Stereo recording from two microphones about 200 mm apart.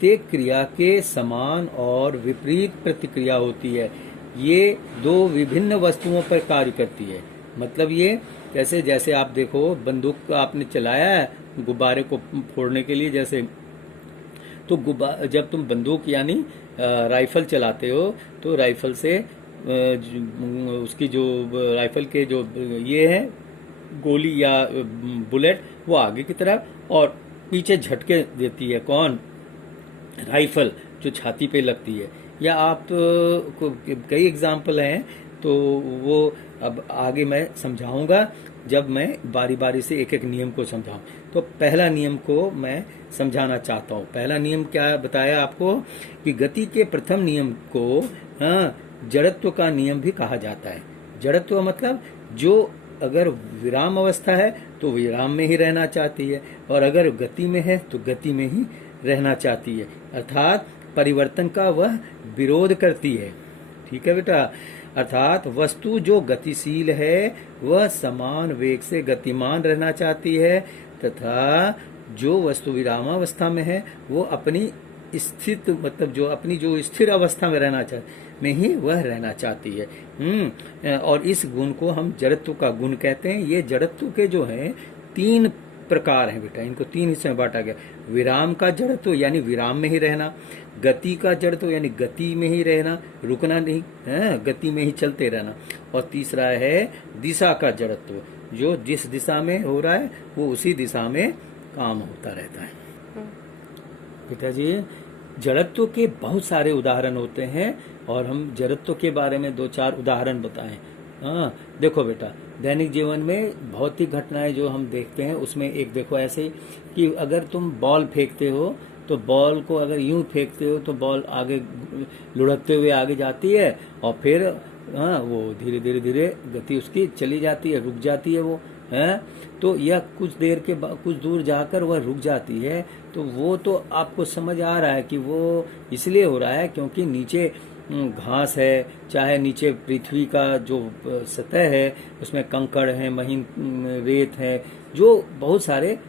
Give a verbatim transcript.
प्रत्येक क्रिया के समान और विपरीत प्रतिक्रिया होती है। ये दो विभिन्न वस्तुओं पर कार्य करती है। मतलब ये कैसे, जैसे आप देखो बंदूक आपने चलाया है गुब्बारे को फोड़ने के लिए, जैसे तो गुब्बारा जब तुम बंदूक यानी राइफल चलाते हो तो राइफल से उसकी जो राइफल के जो ये है गोली या बुलेट वो आगे की तरफ और पीछे झटके देती है। कौन? राइफल जो छाती पे लगती है। या आप कई एग्जाम्पल हैं तो वो अब आगे मैं समझाऊंगा जब मैं बारी बारी से एक एक नियम को समझाऊं। तो पहला नियम को मैं समझाना चाहता हूं। पहला नियम क्या बताया आपको कि गति के प्रथम नियम को हाँ, जड़त्व का नियम भी कहा जाता है। जड़त्व मतलब जो अगर विराम अवस्था है तो विराम में ही रहना चाहती है और अगर गति में है तो गति में ही रहना चाहती है, अर्थात परिवर्तन का वह विरोध करती है। ठीक है बेटा, अर्थात वस्तु जो गतिशील है वह समान वेग से गतिमान रहना चाहती है तथा जो वस्तु विरामावस्था में है वो अपनी स्थित मतलब जो अपनी जो स्थिर अवस्था में रहना चाहती में ही वह रहना चाहती है। हम्म और इस गुण को हम जड़त्व का गुण कहते हैं। ये जड़त्व के जो है तीन प्रकार हैं बेटा, इनको तीन हिस्से में बांटा गया। विराम का जड़त्व यानी विराम में ही रहना, गति का जड़त्व यानी गति में ही रहना, रुकना नहीं है, गति में ही चलते रहना, और तीसरा है दिशा का जड़त्व, जो जिस दिशा में हो रहा है वो उसी दिशा में काम होता रहता है। बेटा जी, जड़त्व के बहुत सारे उदाहरण होते हैं और हम जड़त्व के बारे में दो चार उदाहरण बताएं। हाँ देखो बेटा, दैनिक जीवन में भौतिक घटनाएं जो हम देखते हैं उसमें एक देखो ऐसे कि अगर तुम बॉल फेंकते हो तो बॉल को अगर यूं फेंकते हो तो बॉल आगे लुढ़कते हुए आगे जाती है और फिर हाँ वो धीरे धीरे धीरे गति उसकी चली जाती है, रुक जाती है वो है। तो यह कुछ देर के कुछ दूर जाकर वह रुक जाती है। तो वो तो आपको समझ आ रहा है कि वो इसलिए हो रहा है क्योंकि नीचे घास है, चाहे नीचे पृथ्वी का जो सतह है उसमें कंकड़ है, महीन रेत है, जो बहुत सारे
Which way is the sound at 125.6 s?
35° left (ahead or behind).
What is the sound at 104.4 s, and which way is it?
Speech, 30° left (ahead or behind).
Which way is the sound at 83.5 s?
40° left (ahead or behind).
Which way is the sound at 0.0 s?
35° left (ahead or behind).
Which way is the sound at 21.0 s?
35° left (ahead or behind).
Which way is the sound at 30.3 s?
35° left (ahead or behind).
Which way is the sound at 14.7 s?
35° left (ahead or behind).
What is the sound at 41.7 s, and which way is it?
Speech, 40° left (ahead or behind).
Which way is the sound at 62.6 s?
40° left (ahead or behind).